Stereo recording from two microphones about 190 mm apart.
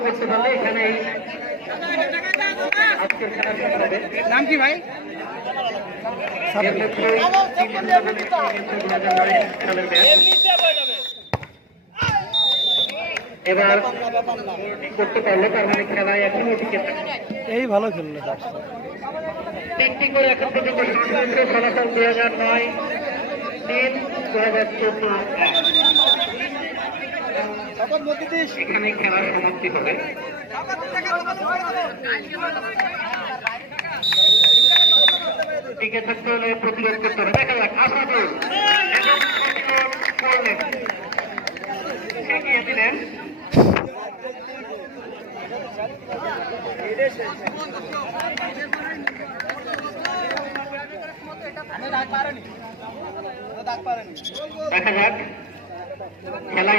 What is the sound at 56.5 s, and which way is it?
Chatter, 45° left (ahead or behind).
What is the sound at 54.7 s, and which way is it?
A man's voice, 45° left (ahead or behind).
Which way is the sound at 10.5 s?
40° right (ahead or behind).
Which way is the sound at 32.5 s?
55° left (ahead or behind).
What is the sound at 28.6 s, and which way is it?
A man's voice, 55° left (ahead or behind).